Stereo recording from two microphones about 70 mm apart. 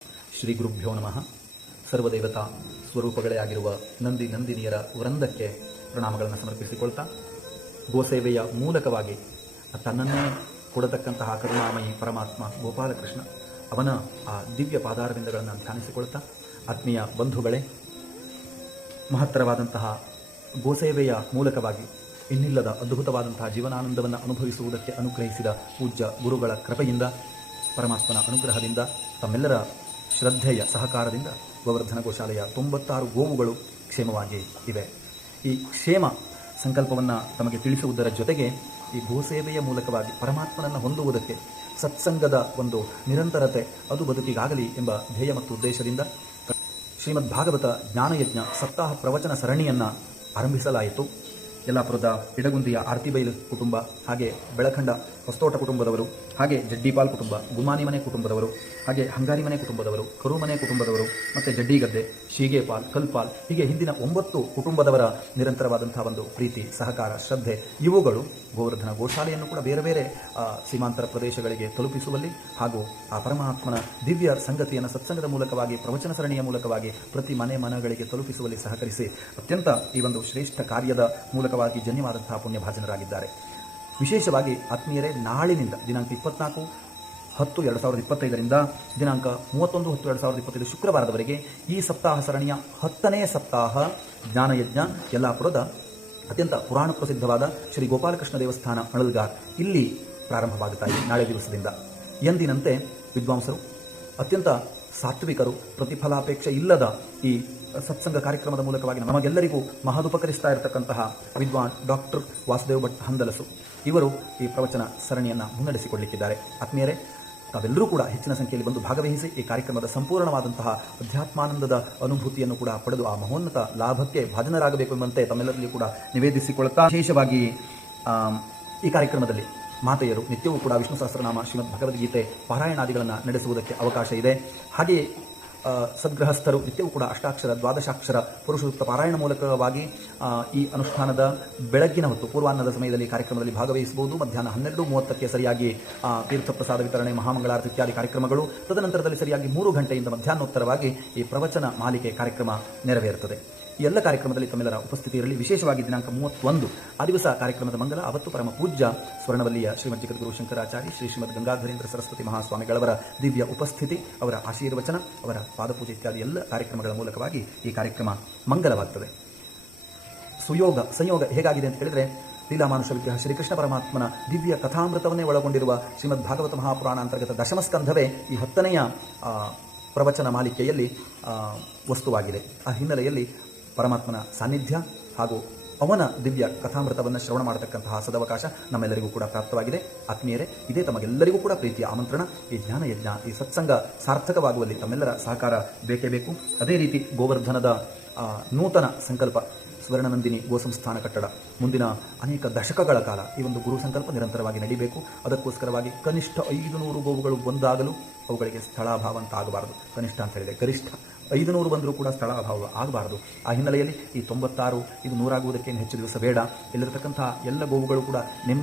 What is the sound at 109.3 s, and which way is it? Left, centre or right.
Speech, right.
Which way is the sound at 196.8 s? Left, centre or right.
Right.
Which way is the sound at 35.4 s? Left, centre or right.
Right.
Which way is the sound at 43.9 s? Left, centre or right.
Right.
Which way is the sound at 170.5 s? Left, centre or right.
Right.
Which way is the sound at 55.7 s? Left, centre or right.
Right.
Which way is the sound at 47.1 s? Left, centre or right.
Right.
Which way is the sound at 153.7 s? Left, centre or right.
Right.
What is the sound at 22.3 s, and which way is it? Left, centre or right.
A man's voice, right.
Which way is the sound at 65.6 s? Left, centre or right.
Right.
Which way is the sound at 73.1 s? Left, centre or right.
Right.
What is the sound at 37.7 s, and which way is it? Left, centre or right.
A man's voice, right.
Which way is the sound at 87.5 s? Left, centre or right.
Right.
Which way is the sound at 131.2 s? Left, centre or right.
Right.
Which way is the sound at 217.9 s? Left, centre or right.
Right.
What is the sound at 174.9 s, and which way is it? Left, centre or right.
A man's voice, right.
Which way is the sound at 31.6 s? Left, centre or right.
Right.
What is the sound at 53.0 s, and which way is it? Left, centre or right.
Speech, right.